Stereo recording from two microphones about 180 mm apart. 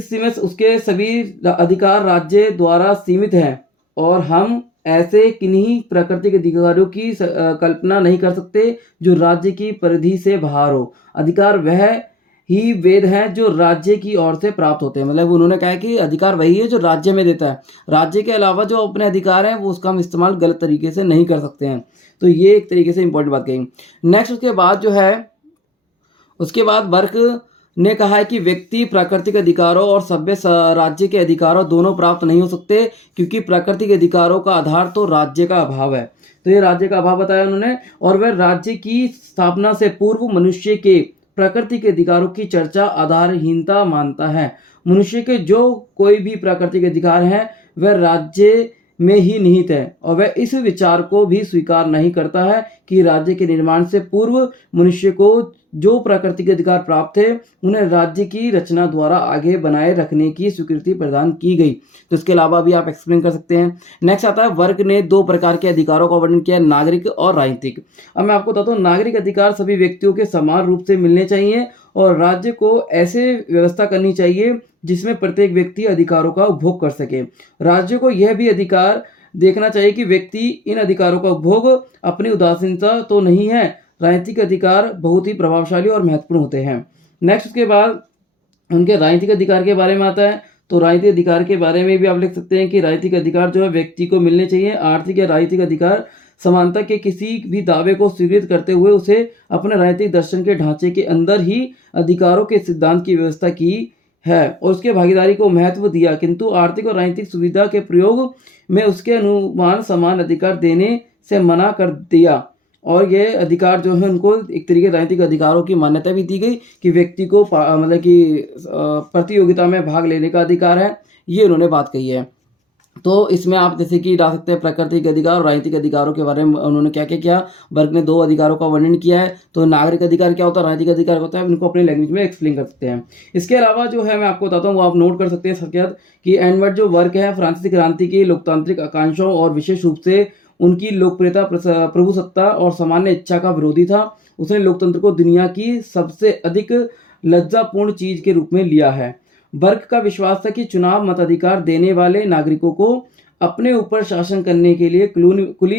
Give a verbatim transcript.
स्थिति में उसके सभी अधिकार राज्य द्वारा सीमित हैं और हम ऐसे किन्हीं प्राकृतिक अधिकारों की कल्पना नहीं कर सकते जो राज्य की परिधि से बाहर हो। अधिकार वह ही वेद हैं जो राज्य की ओर से प्राप्त होते हैं। मतलब उन्होंने कहा कि अधिकार वही है जो राज्य में देता है, राज्य के अलावा जो अपने अधिकार हैं वो उसका हम इस्तेमाल गलत तरीके से नहीं कर सकते हैं। तो ये एक तरीके से इंपॉर्टेंट बात कही। नेक्स्ट उसके बाद जो है उसके बाद बर्क ने कहा है कि व्यक्ति प्राकृतिक अधिकारों और सभ्य राज्य के अधिकारों दोनों प्राप्त नहीं हो सकते क्योंकि प्राकृतिक अधिकारों का आधार तो राज्य का अभाव है। तो ये राज्य का अभाव बताया उन्होंने। और वह राज्य की स्थापना से पूर्व मनुष्य के प्राकृतिक अधिकारों की चर्चा आधारहीनता मानता है। मनुष्य के जो कोई भी प्राकृतिक अधिकार हैं वह राज्य में ही निहित है और वह इस विचार को भी स्वीकार नहीं करता है कि राज्य के निर्माण से पूर्व मनुष्य को जो प्राकृतिक अधिकार प्राप्त थे उन्हें राज्य की रचना द्वारा आगे बनाए रखने की स्वीकृति प्रदान की गई। तो इसके अलावा भी आप एक्सप्लेन कर सकते हैं। नेक्स्ट आता है वर्ग ने दो प्रकार के अधिकारों का वर्णन किया, नागरिक और राजनीतिक। अब मैं आपको बताता हूँ, नागरिक अधिकार सभी व्यक्तियों के समान रूप से मिलने चाहिए और राज्य को ऐसे व्यवस्था करनी चाहिए जिसमें प्रत्येक व्यक्ति अधिकारों का उपभोग कर सके। राज्य को यह भी अधिकार देखना चाहिए कि व्यक्ति इन अधिकारों का उपभोग अपनी उदासीनता तो नहीं है। राजनीतिक अधिकार बहुत ही प्रभावशाली और महत्वपूर्ण होते हैं। नेक्स्ट उसके बाद उनके राजनीतिक अधिकार के बारे में आता है। तो राजनीतिक अधिकार के बारे में भी आप लिख सकते हैं कि राजनीतिक अधिकार जो है व्यक्ति को मिलने चाहिए। आर्थिक या राजनीतिक अधिकार समानता के किसी भी दावे को स्वीकृत करते हुए उसे अपने राजनीतिक दर्शन के ढांचे के अंदर ही अधिकारों के सिद्धांत की व्यवस्था की है और उसके भागीदारी को महत्व दिया, किंतु आर्थिक और राजनीतिक सुविधा के प्रयोग में उसके अनुमान समान अधिकार देने से मना कर दिया। और ये अधिकार जो है उनको एक तरीके राजनीतिक अधिकारों की मान्यता भी दी गई कि व्यक्ति को मतलब कि प्रतियोगिता में भाग लेने का अधिकार है, ये उन्होंने बात कही है। तो इसमें आप जैसे कि डाल सकते हैं प्राकृतिक अधिकार और राजनीतिक अधिकारों के बारे में उन्होंने क्या क्या किया। बर्ग ने दो अधिकारों का वर्णन किया है। तो नागरिक अधिकार क्या होता है, राजनीतिक अधिकार होता है, इनको अपनी लैंग्वेज में एक्सप्लेन कर सकते हैं। इसके अलावा जो है मैं आपको बताता हूँ वो आप नोट कर सकते हैं सख्त कि एनवर्ड जो वर्ग है फ्रांसीसी क्रांति की लोकतांत्रिक आकांक्षाओं और विशेष रूप से उनकी लोकप्रियता, प्रभुसत्ता और सामान्य इच्छा का विरोधी था। उसने लोकतंत्र को दुनिया की सबसे अधिक लज्जापूर्ण चीज के रूप में लिया है। बर्ग का विश्वास था कि चुनाव मताधिकार देने वाले नागरिकों को अपने ऊपर शासन करने के लिए कुली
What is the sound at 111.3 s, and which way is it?
Speech, 45° left (ahead or behind).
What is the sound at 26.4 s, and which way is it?
Speech, 30° left (ahead or behind).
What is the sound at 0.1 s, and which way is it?
Speech, 50° left (ahead or behind).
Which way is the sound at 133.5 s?
45° left (ahead or behind).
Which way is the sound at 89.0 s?
50° left (ahead or behind).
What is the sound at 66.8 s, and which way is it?
Speech, 35° left (ahead or behind).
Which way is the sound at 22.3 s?
45° left (ahead or behind).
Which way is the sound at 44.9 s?
50° left (ahead or behind).